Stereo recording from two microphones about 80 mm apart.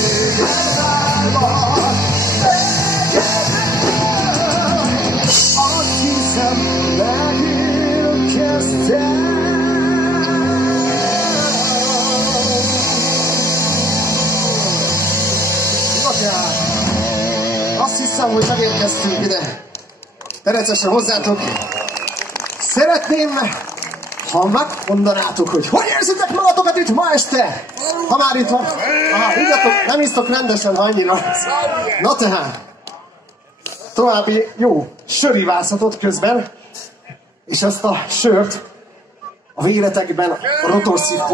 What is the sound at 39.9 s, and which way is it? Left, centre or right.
Speech, right.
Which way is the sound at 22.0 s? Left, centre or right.
Left.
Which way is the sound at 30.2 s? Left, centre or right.
Right.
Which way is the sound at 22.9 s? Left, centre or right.
Left.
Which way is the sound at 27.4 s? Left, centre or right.
Right.